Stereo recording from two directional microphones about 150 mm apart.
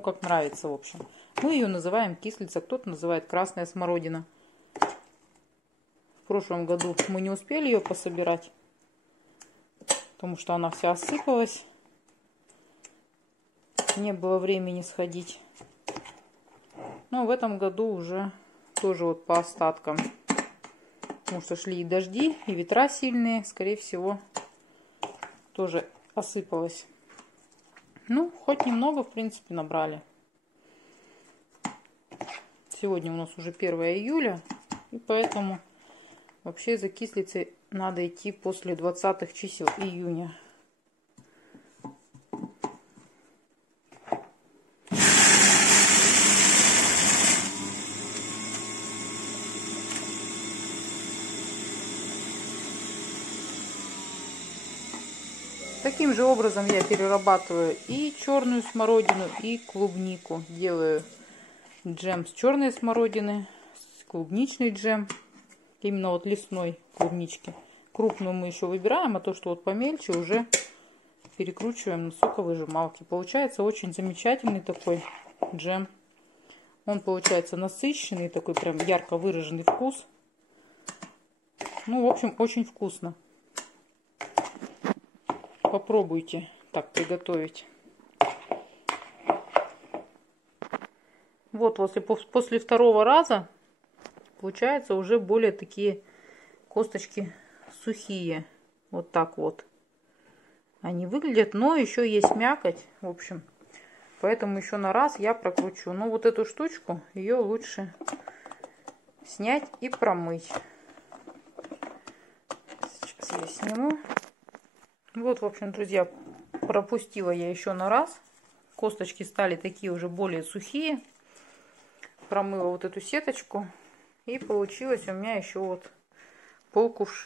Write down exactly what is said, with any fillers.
как нравится, в общем. Мы ее называем кислица, кто-то называет красная смородина. В прошлом году мы не успели ее пособирать, потому что она вся осыпалась. Не было времени сходить. Но в этом году уже тоже вот по остаткам. Потому что шли и дожди, и ветра сильные. Скорее всего, тоже осыпалась. Ну, хоть немного, в принципе, набрали. Сегодня у нас уже первое июля. И поэтому вообще за кислицей надо идти после двадцатых чисел июня. Таким же образом я перерабатываю и черную смородину, и клубнику. Делаю джем с черной смородины, клубничный джем, именно вот лесной клубнички. Крупную мы еще выбираем, а то, что вот помельче, уже перекручиваем на соковыжималке. Получается очень замечательный такой джем. Он получается насыщенный, такой прям ярко выраженный вкус. Ну, в общем, очень вкусно. Попробуйте так приготовить. Вот после, после второго раза получается уже более такие косточки сухие. Вот так вот они выглядят, но еще есть мякоть. В общем, поэтому еще на раз я прокручу. Но вот эту штучку, ее лучше снять и промыть. Сейчас я сниму. Вот, в общем, друзья, пропустила я еще на раз. Косточки стали такие уже более сухие. Промыла вот эту сеточку. И получилось у меня еще вот полкувшина.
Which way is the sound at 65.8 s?
40° left (ahead or behind).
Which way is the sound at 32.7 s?
35° left (ahead or behind).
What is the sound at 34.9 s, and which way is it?
Speech, 40° left (ahead or behind).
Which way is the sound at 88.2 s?
10° left (ahead or behind).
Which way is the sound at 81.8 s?
50° left (ahead or behind).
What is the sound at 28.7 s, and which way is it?
Speech, 40° left (ahead or behind).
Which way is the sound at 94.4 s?
5° left (ahead or behind).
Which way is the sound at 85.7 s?
40° left (ahead or behind).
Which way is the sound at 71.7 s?
45° left (ahead or behind).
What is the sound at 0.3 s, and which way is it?
Speech, 30° left (ahead or behind).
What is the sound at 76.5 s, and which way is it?
Speech, 30° left (ahead or behind).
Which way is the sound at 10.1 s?
45° left (ahead or behind).